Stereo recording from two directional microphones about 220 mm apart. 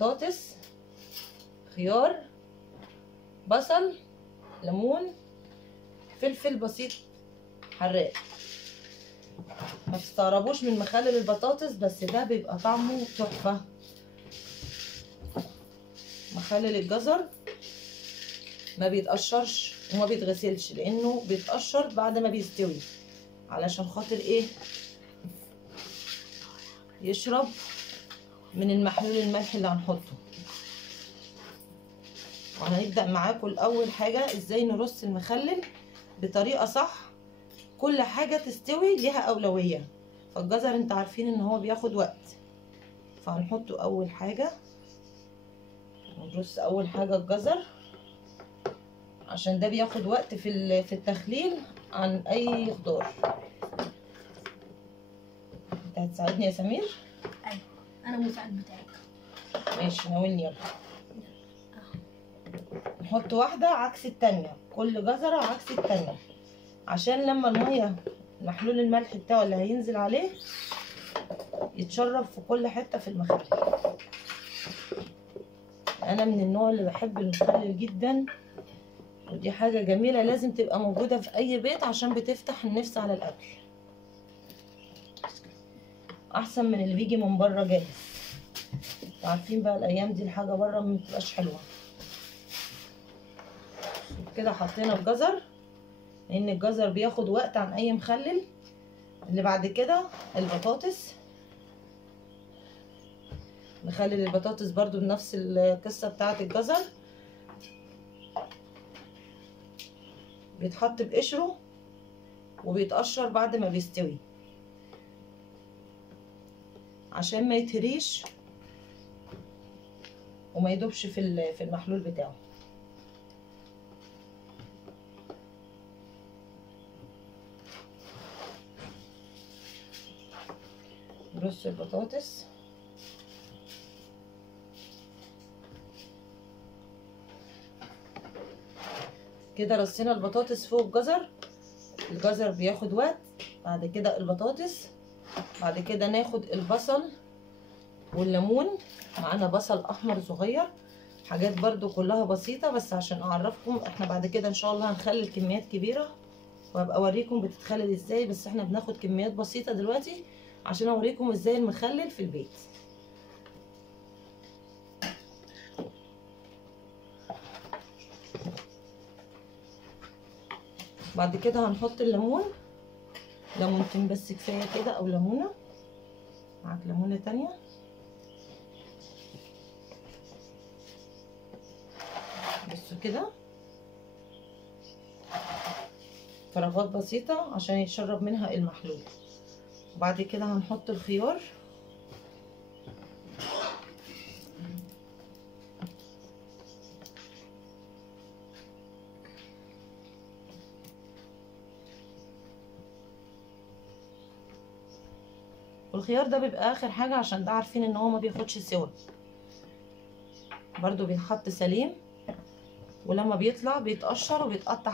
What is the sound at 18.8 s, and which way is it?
Speech, 15° left (ahead or behind).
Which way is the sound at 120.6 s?
5° left (ahead or behind).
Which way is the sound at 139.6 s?
10° left (ahead or behind).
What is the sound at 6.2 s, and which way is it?
Speech, 10° left (ahead or behind).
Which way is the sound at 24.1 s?
15° left (ahead or behind).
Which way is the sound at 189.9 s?
10° left (ahead or behind).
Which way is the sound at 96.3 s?
5° left (ahead or behind).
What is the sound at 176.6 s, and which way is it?
Speech, 15° left (ahead or behind).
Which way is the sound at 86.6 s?
5° left (ahead or behind).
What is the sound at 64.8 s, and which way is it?
Speech, 10° left (ahead or behind).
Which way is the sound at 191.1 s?
10° left (ahead or behind).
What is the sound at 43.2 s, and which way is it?
Speech, 15° left (ahead or behind).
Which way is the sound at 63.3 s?
10° left (ahead or behind).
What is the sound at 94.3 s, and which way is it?
A woman's voice, 10° left (ahead or behind).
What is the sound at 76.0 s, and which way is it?
A woman's voice, 10° left (ahead or behind).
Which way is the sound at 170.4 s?
15° left (ahead or behind).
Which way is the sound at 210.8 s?
10° left (ahead or behind).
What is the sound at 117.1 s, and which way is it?
Speech, 15° left (ahead or behind).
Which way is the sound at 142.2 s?
10° left (ahead or behind).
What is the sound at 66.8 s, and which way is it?
A woman's voice, 5° left (ahead or behind).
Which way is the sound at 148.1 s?
10° left (ahead or behind).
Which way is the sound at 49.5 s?
Centre (ahead or behind).